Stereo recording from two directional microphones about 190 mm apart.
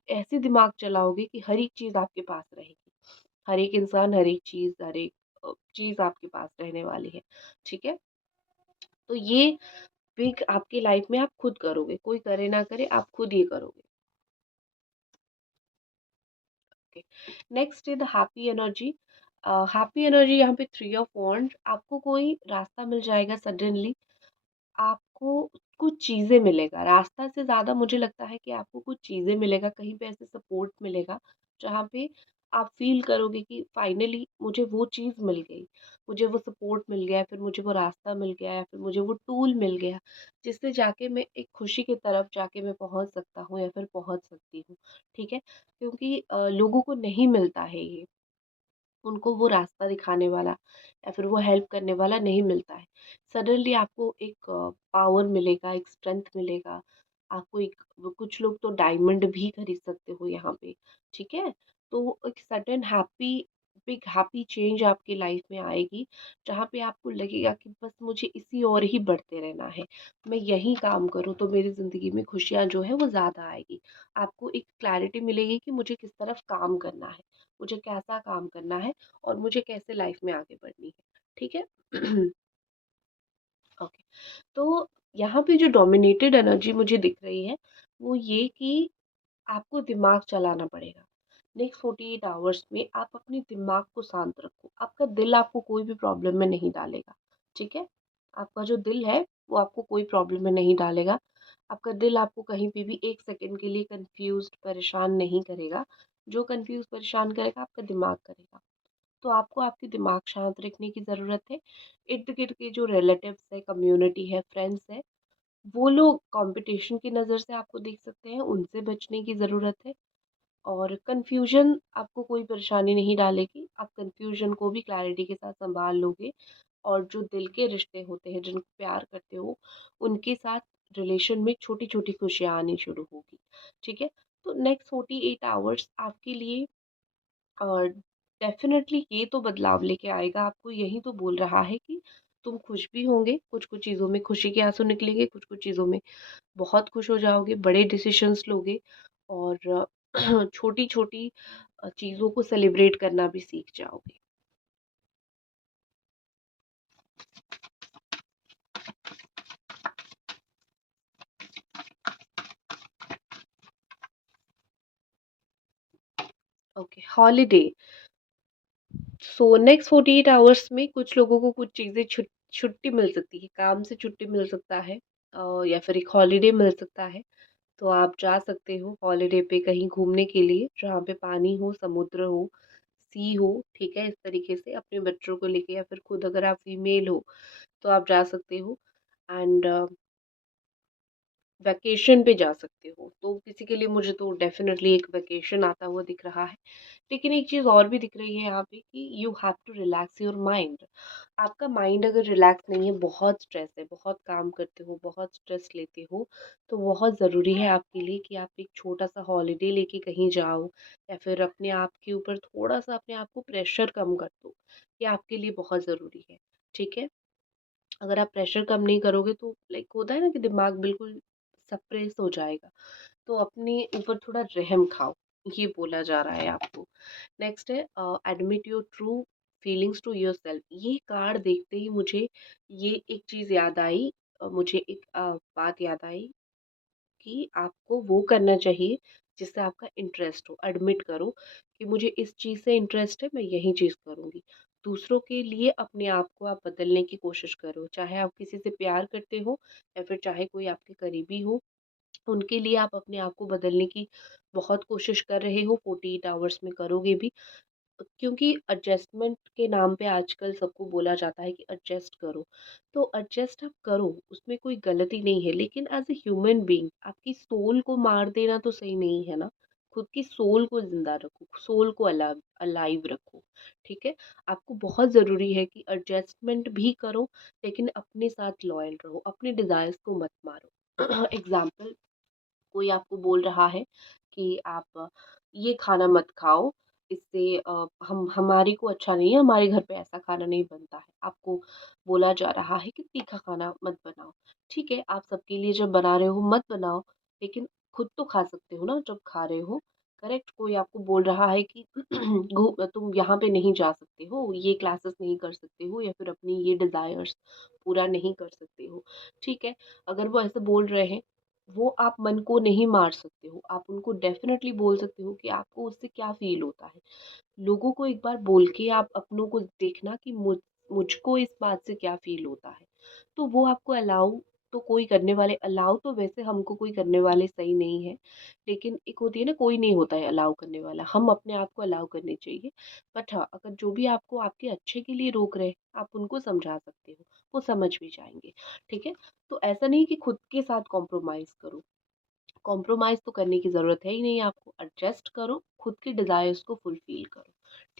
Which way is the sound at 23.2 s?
35° left (ahead or behind).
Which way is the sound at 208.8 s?
40° left (ahead or behind).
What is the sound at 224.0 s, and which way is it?
Speech, 30° left (ahead or behind).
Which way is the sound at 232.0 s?
45° left (ahead or behind).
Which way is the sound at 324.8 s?
40° left (ahead or behind).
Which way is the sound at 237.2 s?
45° left (ahead or behind).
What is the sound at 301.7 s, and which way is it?
Speech, 30° left (ahead or behind).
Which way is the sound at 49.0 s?
40° left (ahead or behind).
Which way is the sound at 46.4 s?
35° left (ahead or behind).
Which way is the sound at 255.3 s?
40° left (ahead or behind).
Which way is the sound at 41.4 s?
35° left (ahead or behind).